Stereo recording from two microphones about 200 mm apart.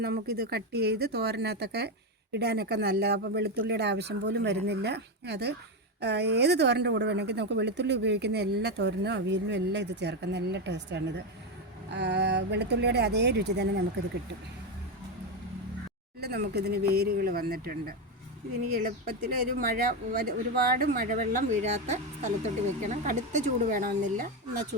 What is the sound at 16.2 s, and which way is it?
Speech, 55° right (ahead or behind).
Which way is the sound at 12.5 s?
60° right (ahead or behind).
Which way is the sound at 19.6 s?
45° right (ahead or behind).